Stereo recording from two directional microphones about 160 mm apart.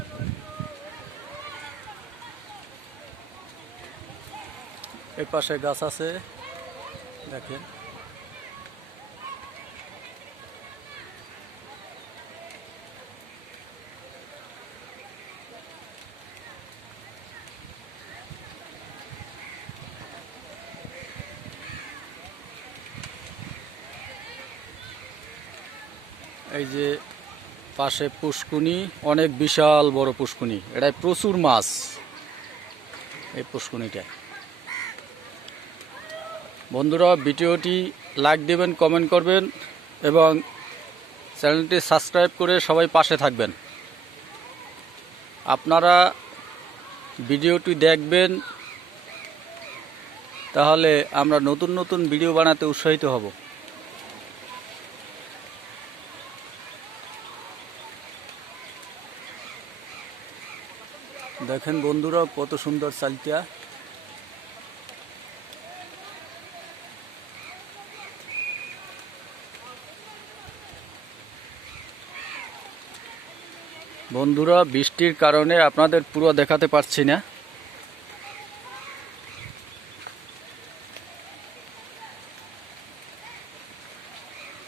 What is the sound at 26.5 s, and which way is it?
Speech, 10° right (ahead or behind).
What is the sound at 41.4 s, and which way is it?
Speech, centre (ahead or behind).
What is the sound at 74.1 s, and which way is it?
Speech, 10° left (ahead or behind).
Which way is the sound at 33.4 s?
Centre (ahead or behind).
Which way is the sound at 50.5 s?
5° right (ahead or behind).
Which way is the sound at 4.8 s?
10° right (ahead or behind).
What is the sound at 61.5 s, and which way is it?
Speech, 20° right (ahead or behind).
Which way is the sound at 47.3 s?
Centre (ahead or behind).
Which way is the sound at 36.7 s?
Centre (ahead or behind).